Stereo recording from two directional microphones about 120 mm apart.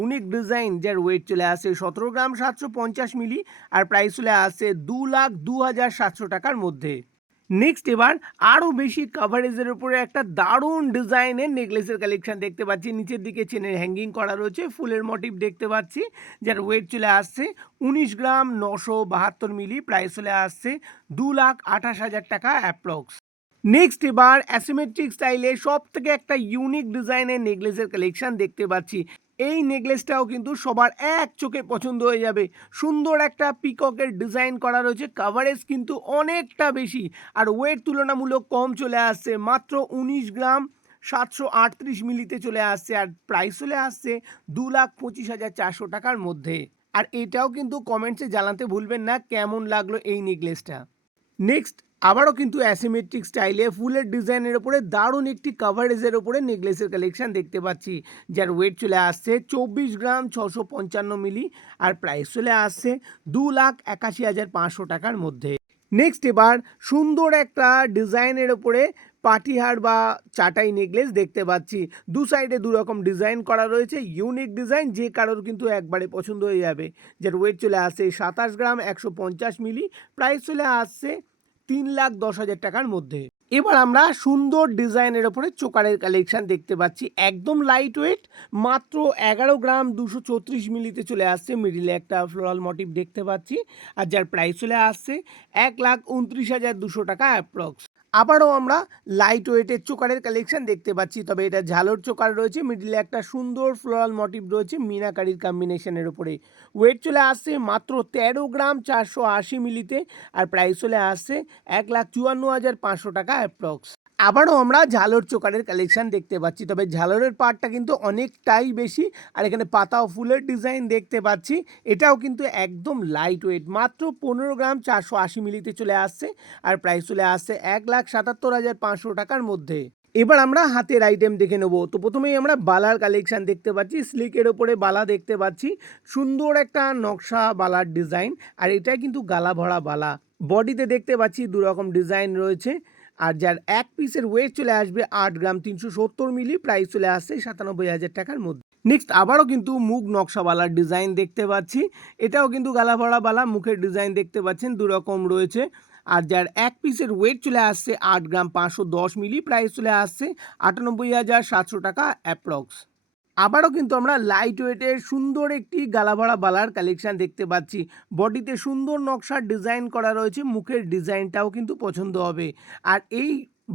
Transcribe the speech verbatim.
Unique design যার wait চলে আসে সতেরো গ্রাম সাতশো পঞ্চাশ মিলি আর প্রাইস চলে আসে দু লাখ দু হাজার সাতশো টাকার মধ্যে। নেক্সট এবার আরও বেশি কাভারেজের উপরে একটা দারুণ ডিজাইনের নেকলেসের কালেকশন দেখতে পাচ্ছি। নিচের দিকে চেনের হ্যাঙ্গিং করা রয়েছে, ফুলের মোটিভ দেখতে পাচ্ছি, যার ওয়েট চলে আসছে উনিশ গ্রাম নশো বাহাত্তর মিলি, প্রাইস চলে আসছে দু লাখ আঠাশ হাজার টাকা অ্যাপ্রক্স। নেক্সট এবার অ্যাসিমেট্রিক স্টাইলে সব থেকে একটা ইউনিক ডিজাইনের নেকলেসের কালেকশন দেখতে পাচ্ছি। এই নেকলেসটাও কিন্তু সবার এক চোখে পছন্দ হয়ে যাবে। সুন্দর একটা পিককের ডিজাইন করা রয়েছে, কাভারেজ কিন্তু অনেকটা বেশি আর ওয়েট তুলনামূলক কম চলে আসছে, মাত্র উনিশ গ্রাম সাতশো আটত্রিশ মিলিতে চলে আসছে আর প্রাইস চলে আসছে দু লাখ পঁচিশ হাজার চারশো টাকার মধ্যে। আর এটাও কিন্তু কমেন্টসে জানাতে ভুলবেন না কেমন লাগলো এই নেকলেসটা। নেক্সট আবারও কিন্তু অ্যাসিমেট্রিক স্টাইলে ফুলের ডিজাইনের ওপরে দারুণ একটি কাভারেজের ওপরে নেকলেসের কালেকশন দেখতে পাচ্ছি, যার ওয়েট চলে আসছে চব্বিশ গ্রাম ছশো পঞ্চান্ন মিলি আর প্রাইস চলে আসছে দু লাখ একাশি হাজার পাঁচশো টাকার মধ্যে। নেক্সট এবার সুন্দর একটা ডিজাইনের ওপরে পাটিহার বা চাটাই নেকলেস দেখতে পাচ্ছি। দু সাইডে দু রকম ডিজাইন করা রয়েছে, ইউনিক ডিজাইন, যে কারোর কিন্তু একবারে পছন্দ হয়ে যাবে। যার ওয়েট চলে আসছে সাতাশ গ্রাম একশো পঞ্চাশ মিলি, প্রাইস চলে আসছে তিন লাখ দশ হাজার টাকার মধ্যে। এবার আমরা সুন্দর ডিজাইনের ওপরে চোকারের কালেকশন দেখতে পাচ্ছি, একদম লাইট ওয়েট, মাত্র এগারো গ্রাম দুশো চৌত্রিশ মিলিতে চলে আসছে। মিডিলে একটা ফ্লোরাল মোটিভ দেখতে পাচ্ছি আর যার প্রাইস চলে আসছে এক লাখ উনত্রিশ হাজার দুশো টাকা অ্যাপ্রক্স। আবারও আমরা লাইট ওয়েটের চোকারের কালেকশন দেখতে পাচ্ছি, তবে এটা ঝালর চোকার রয়েছে, মিডিলে একটা সুন্দর ফ্লোরাল মোটিভ রয়েছে মিনাকারির কম্বিনেশনের উপরে। ওয়েট চলে আসছে মাত্র তেরো গ্রাম চারশো আশি মিলিতে আর প্রাইস চলে আসছে এক লাখ চুয়ান্ন হাজার পাঁচশো টাকা অ্যাপ্রক্স। আবারও আমরা ঝালর চোকারের কালেকশন দেখতে পাচ্ছি, তবে ঝালরের পার্টটা কিন্তু অনেকটাই বেশি আর এখানে পাতা ও ফুলের ডিজাইন দেখতে পাচ্ছি। এটাও কিন্তু একদম লাইট ওয়েট, মাত্র পনেরো গ্রাম চারশো আশি মিলিতে চলে আসছে আর প্রাইস চলে আসছে এক লাখ সাতাত্তর হাজার পাঁচশো টাকার মধ্যে। এবার আমরা হাতের আইটেম দেখে নেব। তো প্রথমেই আমরা বালার কালেকশন দেখতে পাচ্ছি, স্লিকের ওপরে বালা দেখতে পাচ্ছি, সুন্দর একটা নকশা বালার ডিজাইন আর এটা কিন্তু গালা ভরা বালা। বডিতে দেখতে পাচ্ছি দু রকম ডিজাইন রয়েছে আর যার এক পিসের ওয়েট চলে আসবে আট গ্রাম তিনশো সত্তর মিলি, প্রাইস চলে আসছে সাতানব্বই হাজার টাকার মধ্যে। নেক্সট আবারও কিন্তু মুখ নকশাওয়ালার ডিজাইন দেখতে পাচ্ছি, এটাও কিন্তু গালা ভরা বালা, মুখের ডিজাইন দেখতে পাচ্ছেন দু রকম রয়েছে আর যার এক পিসের ওয়েট চলে আসছে আট গ্রাম পাঁচশো দশ মিলি, প্রাইস চলে আসছে আটানব্বই হাজার সাতশো টাকা অ্যাপ্রক্স। আবারও কিন্তু আমরা লাইট ওয়েটের সুন্দর একটি গালাভরা বালার কালেকশন দেখতে পাচ্ছি, বডিতে সুন্দর নকশার ডিজাইন করা রয়েছে, মুখের ডিজাইনটাও কিন্তু পছন্দ হবে আর এই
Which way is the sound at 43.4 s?
30° right (ahead or behind).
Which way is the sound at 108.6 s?
40° right (ahead or behind).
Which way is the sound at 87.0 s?
35° right (ahead or behind).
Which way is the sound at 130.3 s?
30° right (ahead or behind).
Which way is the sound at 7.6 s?
20° right (ahead or behind).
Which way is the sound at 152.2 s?
30° right (ahead or behind).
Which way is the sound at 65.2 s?
40° right (ahead or behind).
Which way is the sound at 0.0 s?
15° right (ahead or behind).